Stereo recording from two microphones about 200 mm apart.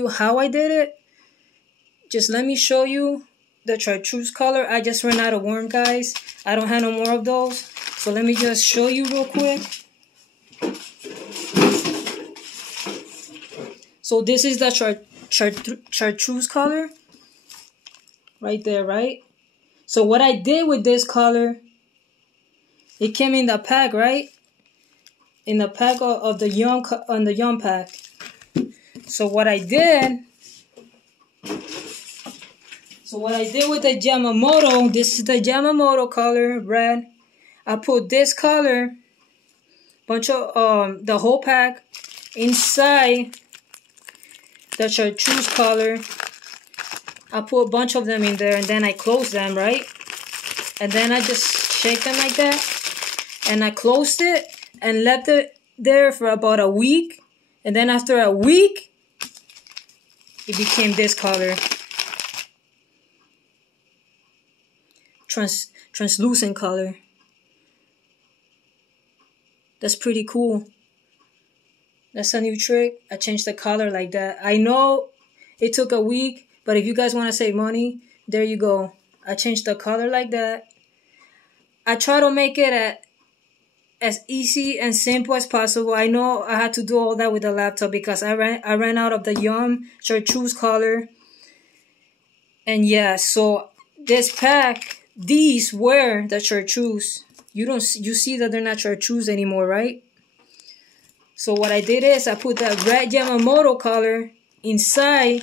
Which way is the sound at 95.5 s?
10° right (ahead or behind).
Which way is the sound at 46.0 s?
10° left (ahead or behind).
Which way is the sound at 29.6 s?
10° right (ahead or behind).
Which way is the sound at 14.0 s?
25° right (ahead or behind).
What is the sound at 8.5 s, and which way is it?
Speech, 25° right (ahead or behind).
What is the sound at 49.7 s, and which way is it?
Crumpling, centre (ahead or behind).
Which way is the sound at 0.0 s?
15° right (ahead or behind).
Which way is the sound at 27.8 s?
25° left (ahead or behind).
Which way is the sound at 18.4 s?
30° right (ahead or behind).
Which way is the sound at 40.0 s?
10° right (ahead or behind).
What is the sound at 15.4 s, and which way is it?
Speech, 10° right (ahead or behind).